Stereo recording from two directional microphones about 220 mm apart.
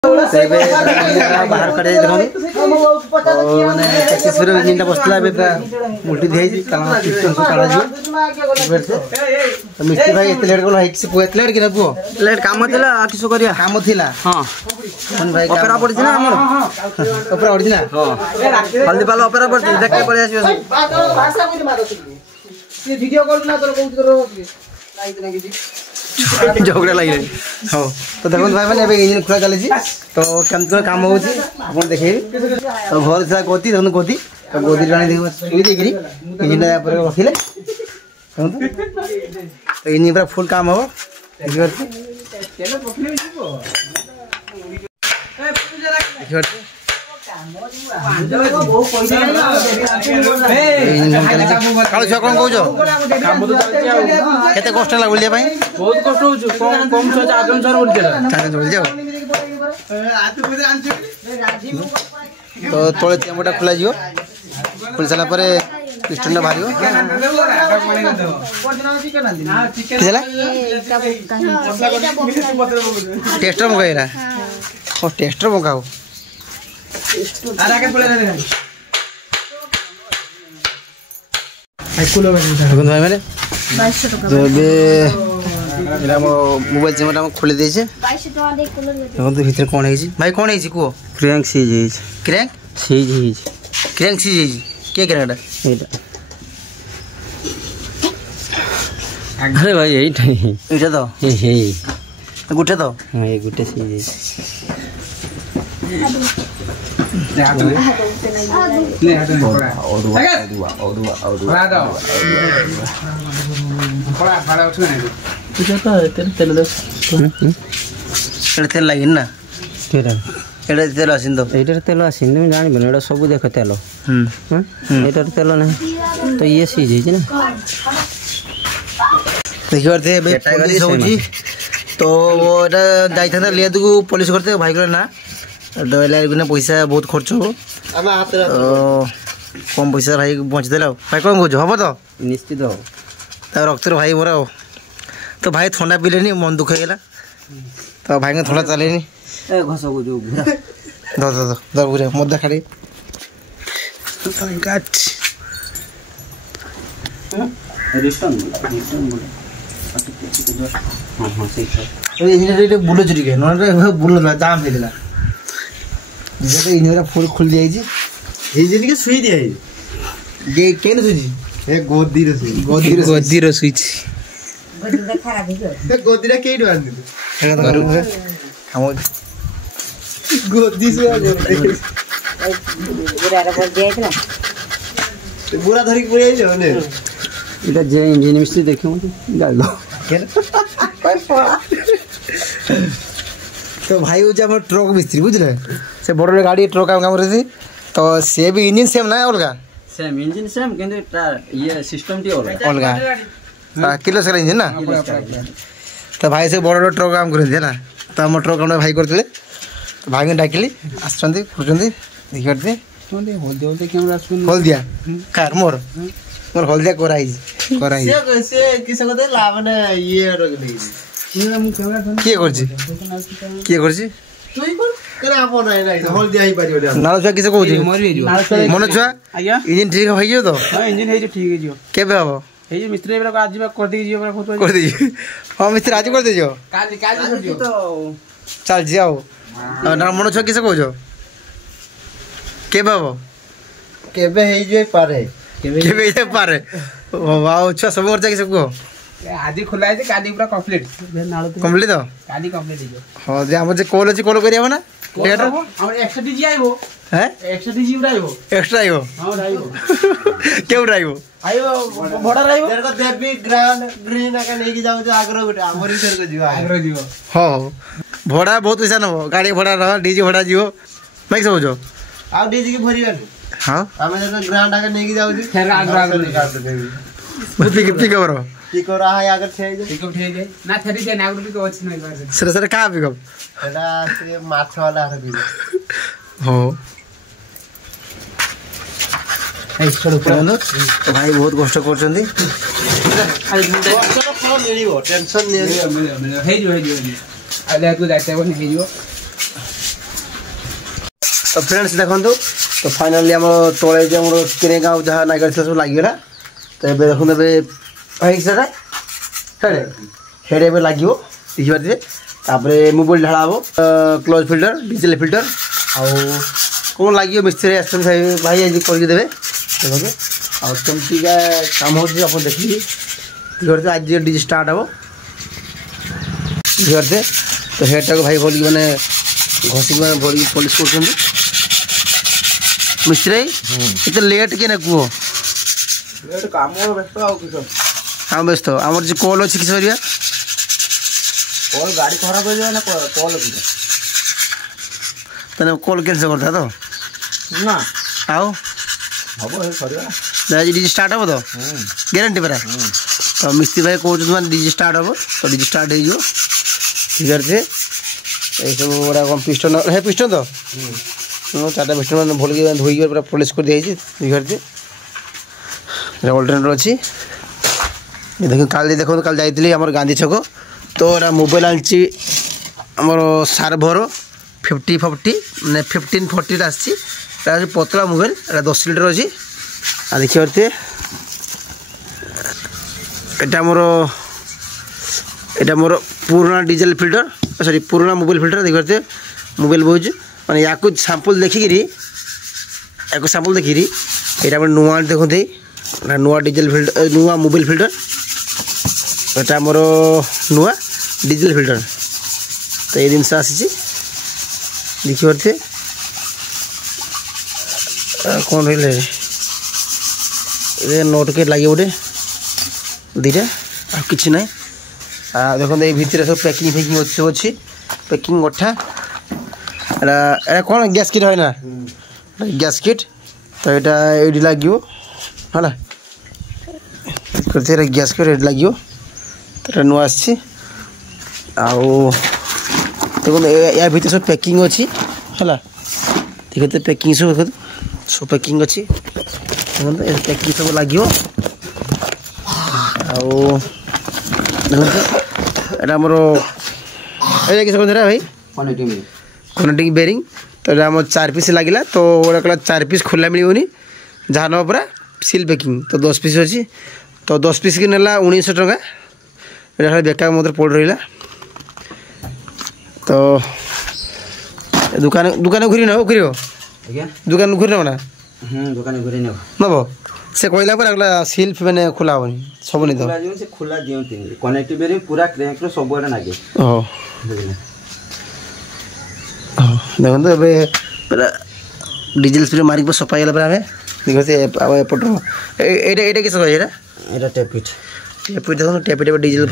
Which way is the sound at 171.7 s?
30° left (ahead or behind).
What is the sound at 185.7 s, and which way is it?
Speech, 35° left (ahead or behind).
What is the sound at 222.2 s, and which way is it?
Speech, 5° right (ahead or behind).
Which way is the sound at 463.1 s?
10° right (ahead or behind).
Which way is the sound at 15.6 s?
15° right (ahead or behind).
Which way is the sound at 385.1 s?
5° right (ahead or behind).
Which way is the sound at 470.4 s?
35° left (ahead or behind).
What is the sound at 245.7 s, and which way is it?
A man's voice, 5° right (ahead or behind).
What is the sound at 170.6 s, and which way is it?
Speech, 40° right (ahead or behind).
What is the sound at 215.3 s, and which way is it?
Speech, 10° right (ahead or behind).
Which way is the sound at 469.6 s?
10° right (ahead or behind).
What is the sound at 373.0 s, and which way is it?
Speech, 5° right (ahead or behind).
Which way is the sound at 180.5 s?
30° left (ahead or behind).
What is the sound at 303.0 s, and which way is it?
Speech, 5° left (ahead or behind).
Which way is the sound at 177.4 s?
45° right (ahead or behind).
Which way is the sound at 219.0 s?
40° left (ahead or behind).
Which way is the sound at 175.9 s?
40° left (ahead or behind).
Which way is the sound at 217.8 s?
10° right (ahead or behind).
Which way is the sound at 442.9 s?
5° right (ahead or behind).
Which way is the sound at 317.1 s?
5° left (ahead or behind).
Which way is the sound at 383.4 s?
10° right (ahead or behind).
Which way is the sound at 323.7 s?
10° left (ahead or behind).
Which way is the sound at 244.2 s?
25° right (ahead or behind).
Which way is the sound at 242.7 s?
5° right (ahead or behind).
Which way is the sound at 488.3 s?
10° right (ahead or behind).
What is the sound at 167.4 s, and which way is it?
Speech, 35° right (ahead or behind).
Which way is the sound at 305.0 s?
5° left (ahead or behind).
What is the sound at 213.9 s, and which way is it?
Speech, 25° right (ahead or behind).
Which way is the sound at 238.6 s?
5° left (ahead or behind).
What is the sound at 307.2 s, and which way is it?
Speech, 5° left (ahead or behind).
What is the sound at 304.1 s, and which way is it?
Speech, 15° left (ahead or behind).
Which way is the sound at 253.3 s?
5° right (ahead or behind).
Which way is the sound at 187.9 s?
20° right (ahead or behind).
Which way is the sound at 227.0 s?
10° right (ahead or behind).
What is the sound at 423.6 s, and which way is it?
Speech, 25° right (ahead or behind).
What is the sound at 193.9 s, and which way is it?
Speech, 55° left (ahead or behind).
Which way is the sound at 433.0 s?
20° right (ahead or behind).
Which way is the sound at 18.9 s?
10° right (ahead or behind).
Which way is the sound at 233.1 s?
25° right (ahead or behind).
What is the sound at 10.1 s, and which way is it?
Speech, 20° left (ahead or behind).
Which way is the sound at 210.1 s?
5° right (ahead or behind).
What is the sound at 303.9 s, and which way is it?
Speech, centre (ahead or behind).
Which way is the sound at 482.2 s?
Centre (ahead or behind).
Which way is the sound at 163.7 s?
5° right (ahead or behind).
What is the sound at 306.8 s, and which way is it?
Speech, 20° left (ahead or behind).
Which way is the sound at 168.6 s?
40° left (ahead or behind).